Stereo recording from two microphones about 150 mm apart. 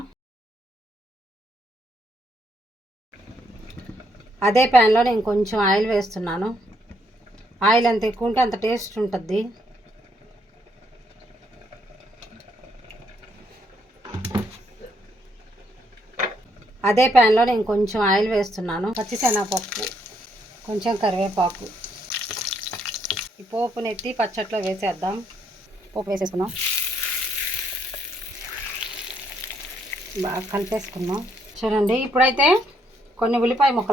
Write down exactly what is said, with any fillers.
అదే ప్యాన్లో నేను కొంచెం ఆయిల్ వేస్తున్నాను. ఆయిల్ ఎంత ఎక్కువ ఉంటే అంత టేస్ట్ ఉంటుంది. అదే ప్యాన్లో నేను కొంచెం ఆయిల్ వేస్తున్నాను. పచ్చిశనగపప్పు, కొంచెం కరివేపాకు. ఈ పోపుని ఎత్తి పచ్చట్లో వేసేద్దాం. పోపు వేసేసుకున్నాం, బాగా కలిపేసుకున్నాం. చూడండి, ఇప్పుడైతే కొన్ని ఉల్లిపాయ ముక్కలు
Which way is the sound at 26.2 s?
30° right (ahead or behind).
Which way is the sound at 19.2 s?
10° right (ahead or behind).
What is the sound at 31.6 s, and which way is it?
Speech, 5° right (ahead or behind).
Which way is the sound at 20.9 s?
35° right (ahead or behind).